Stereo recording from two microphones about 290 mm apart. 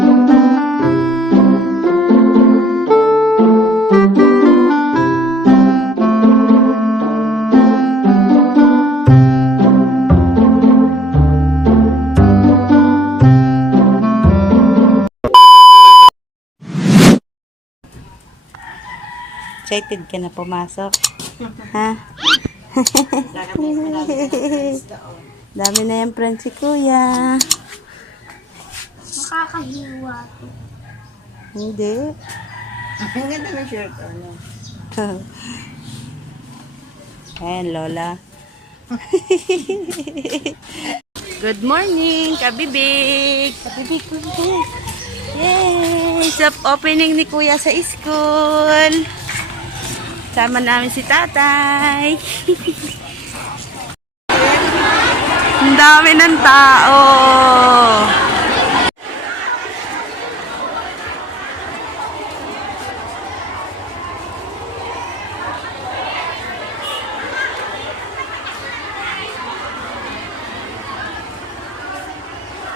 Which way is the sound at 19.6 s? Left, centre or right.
Centre.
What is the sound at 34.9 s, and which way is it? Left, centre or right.
A woman's voice, centre.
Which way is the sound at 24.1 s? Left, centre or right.
Centre.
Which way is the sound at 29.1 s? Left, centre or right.
Centre.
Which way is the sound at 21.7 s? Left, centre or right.
Centre.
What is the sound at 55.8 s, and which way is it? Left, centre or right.
Speech, centre.